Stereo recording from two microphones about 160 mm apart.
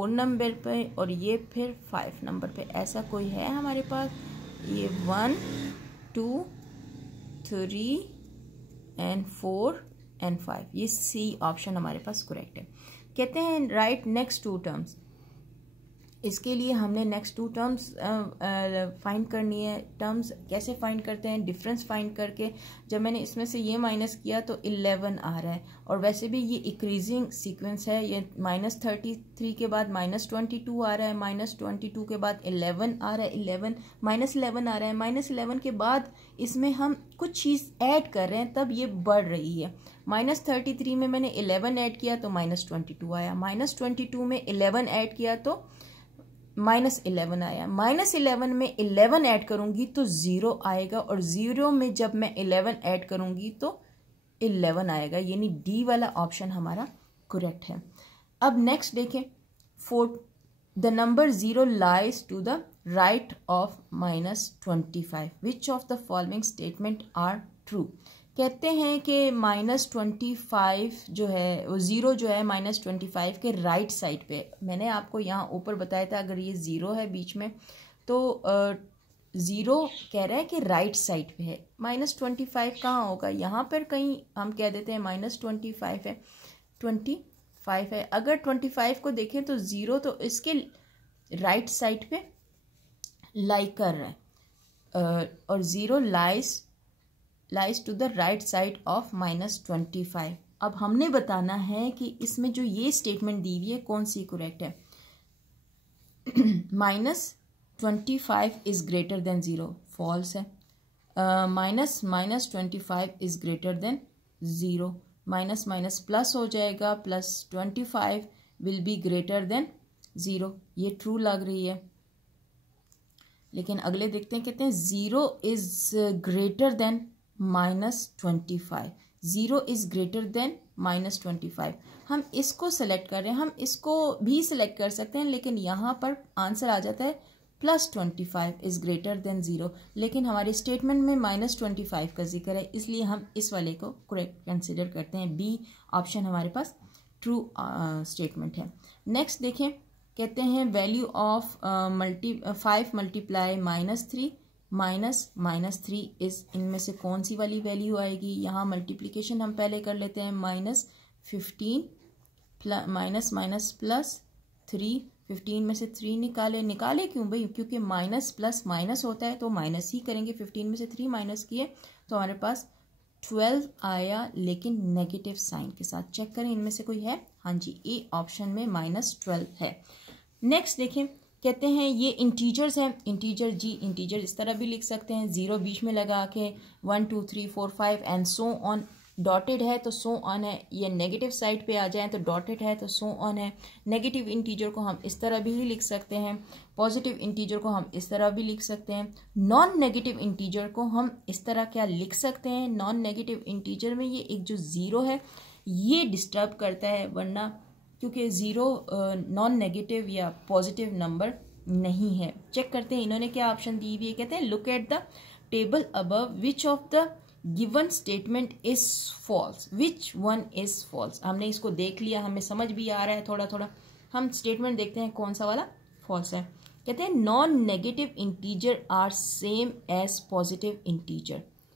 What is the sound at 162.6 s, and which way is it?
A woman's voice, 25° left (ahead or behind).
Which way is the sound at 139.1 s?
25° left (ahead or behind).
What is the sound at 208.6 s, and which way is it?
A woman's voice, 35° left (ahead or behind).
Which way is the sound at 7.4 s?
15° left (ahead or behind).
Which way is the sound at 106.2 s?
20° left (ahead or behind).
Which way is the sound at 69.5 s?
20° left (ahead or behind).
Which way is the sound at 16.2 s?
20° left (ahead or behind).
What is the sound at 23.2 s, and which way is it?
Speech, 20° left (ahead or behind).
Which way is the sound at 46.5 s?
20° left (ahead or behind).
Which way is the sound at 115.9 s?
25° left (ahead or behind).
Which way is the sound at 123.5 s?
25° left (ahead or behind).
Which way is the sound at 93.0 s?
25° left (ahead or behind).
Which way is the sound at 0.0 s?
15° left (ahead or behind).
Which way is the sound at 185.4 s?
35° left (ahead or behind).